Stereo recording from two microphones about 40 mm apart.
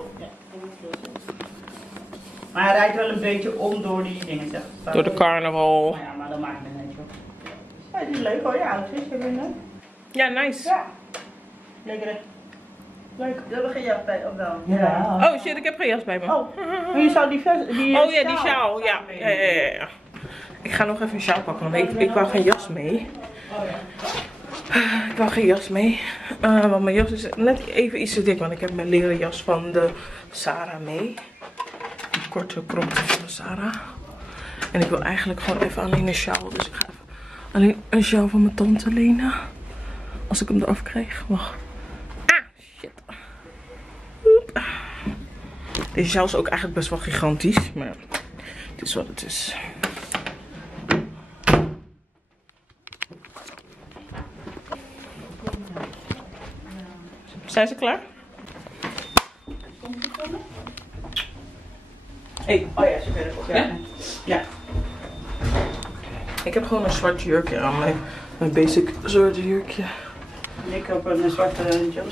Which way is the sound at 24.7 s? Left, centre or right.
Centre.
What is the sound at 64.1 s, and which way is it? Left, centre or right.
Door, centre.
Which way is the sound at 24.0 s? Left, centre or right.
Centre.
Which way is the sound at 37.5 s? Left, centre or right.
Centre.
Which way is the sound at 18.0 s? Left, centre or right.
Centre.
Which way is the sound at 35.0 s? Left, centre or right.
Centre.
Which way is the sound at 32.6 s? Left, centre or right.
Centre.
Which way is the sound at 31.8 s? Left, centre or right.
Left.